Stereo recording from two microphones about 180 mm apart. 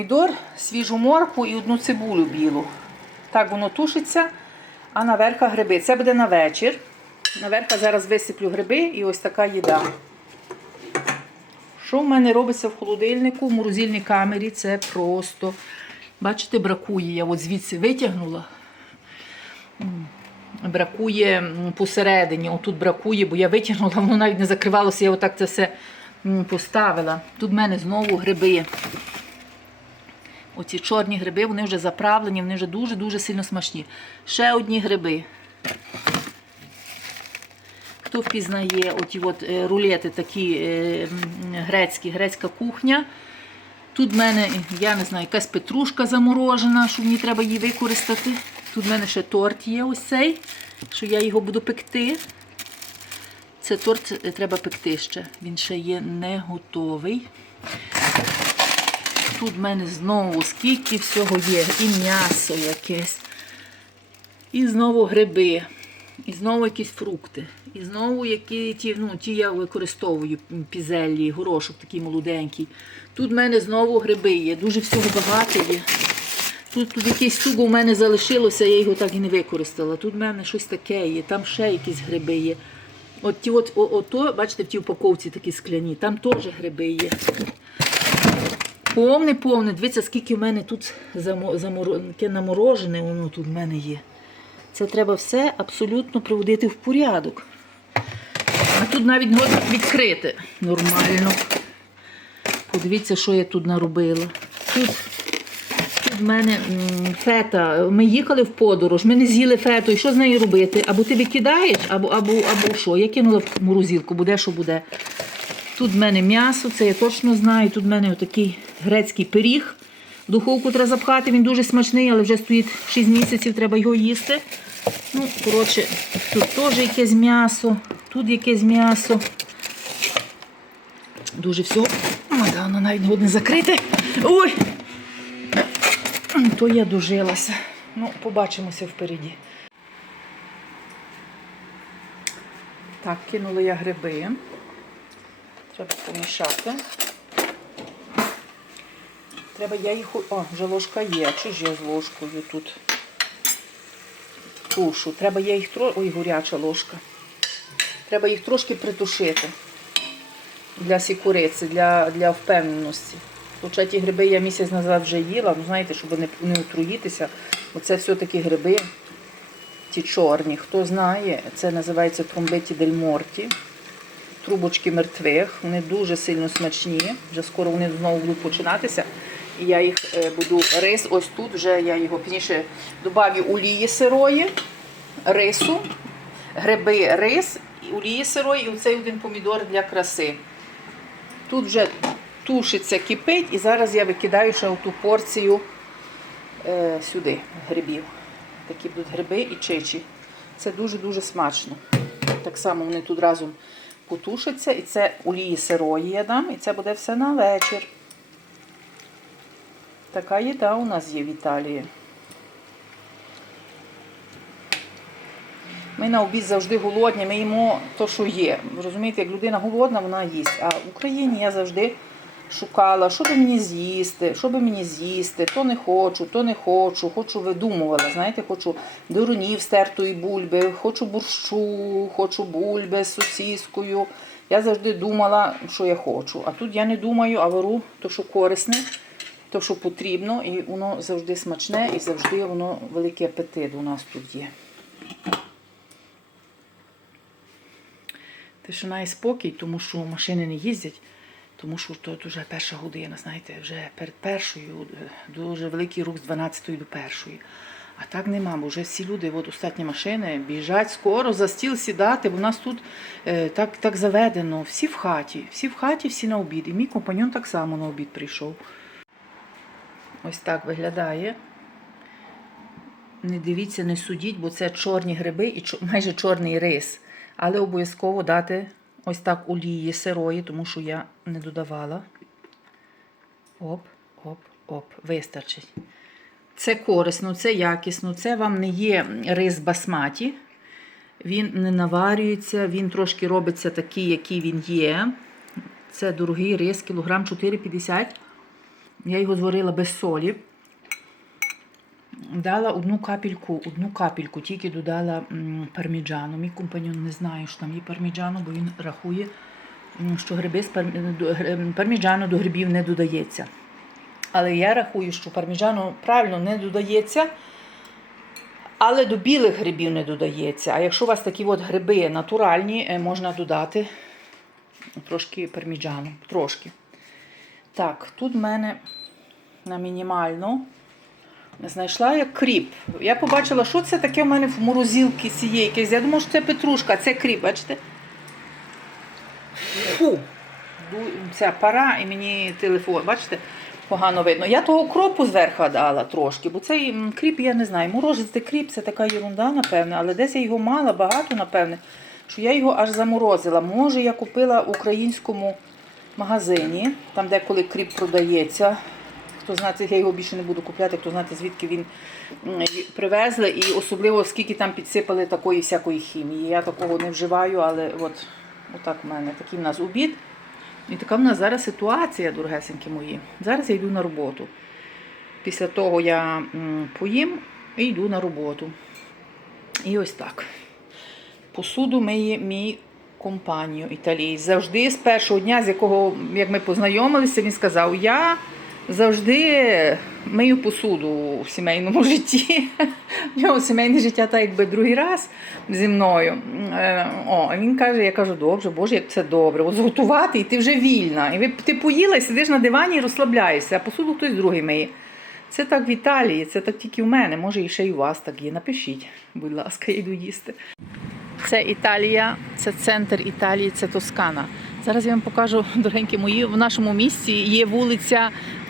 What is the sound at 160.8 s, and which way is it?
Speech, 20° right (ahead or behind).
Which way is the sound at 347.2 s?
10° right (ahead or behind).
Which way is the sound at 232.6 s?
20° right (ahead or behind).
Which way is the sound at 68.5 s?
5° left (ahead or behind).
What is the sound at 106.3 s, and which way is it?
Speech, 10° left (ahead or behind).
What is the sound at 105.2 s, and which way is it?
Crumpling, 40° right (ahead or behind).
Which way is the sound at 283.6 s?
Centre (ahead or behind).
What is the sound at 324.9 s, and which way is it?
Speech, 10° right (ahead or behind).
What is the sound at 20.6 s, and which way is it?
Speech, centre (ahead or behind).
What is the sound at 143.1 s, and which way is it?
Speech, 15° right (ahead or behind).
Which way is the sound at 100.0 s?
Centre (ahead or behind).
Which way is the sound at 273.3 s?
5° right (ahead or behind).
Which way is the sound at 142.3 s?
5° right (ahead or behind).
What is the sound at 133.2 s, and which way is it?
Speech, 25° left (ahead or behind).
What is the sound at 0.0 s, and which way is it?
Speech, 20° right (ahead or behind).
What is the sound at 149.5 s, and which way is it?
Speech, 15° right (ahead or behind).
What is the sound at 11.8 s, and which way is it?
Speech, 10° right (ahead or behind).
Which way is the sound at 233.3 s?
20° right (ahead or behind).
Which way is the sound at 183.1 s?
20° right (ahead or behind).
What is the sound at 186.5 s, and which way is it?
A woman's voice, 10° right (ahead or behind).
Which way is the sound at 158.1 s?
20° right (ahead or behind).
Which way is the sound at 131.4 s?
Centre (ahead or behind).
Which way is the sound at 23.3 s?
Centre (ahead or behind).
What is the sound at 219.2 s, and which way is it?
A woman's voice, 15° right (ahead or behind).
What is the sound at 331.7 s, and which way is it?
Speech, 10° right (ahead or behind).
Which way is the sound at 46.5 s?
Centre (ahead or behind).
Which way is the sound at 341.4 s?
15° right (ahead or behind).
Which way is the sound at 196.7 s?
20° right (ahead or behind).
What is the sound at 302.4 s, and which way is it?
Speech, 5° right (ahead or behind).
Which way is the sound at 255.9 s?
5° right (ahead or behind).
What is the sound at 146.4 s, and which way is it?
Speech, 5° left (ahead or behind).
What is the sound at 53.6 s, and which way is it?
Speech, centre (ahead or behind).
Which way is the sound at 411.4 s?
10° right (ahead or behind).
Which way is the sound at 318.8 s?
5° right (ahead or behind).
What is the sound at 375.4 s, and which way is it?
A woman's voice, 5° right (ahead or behind).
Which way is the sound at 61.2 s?
20° right (ahead or behind).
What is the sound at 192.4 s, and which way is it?
Speech, 5° right (ahead or behind).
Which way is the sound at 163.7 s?
20° right (ahead or behind).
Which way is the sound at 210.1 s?
15° right (ahead or behind).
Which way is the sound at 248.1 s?
10° right (ahead or behind).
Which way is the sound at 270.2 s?
5° right (ahead or behind).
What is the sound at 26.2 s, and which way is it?
Speech, 10° left (ahead or behind).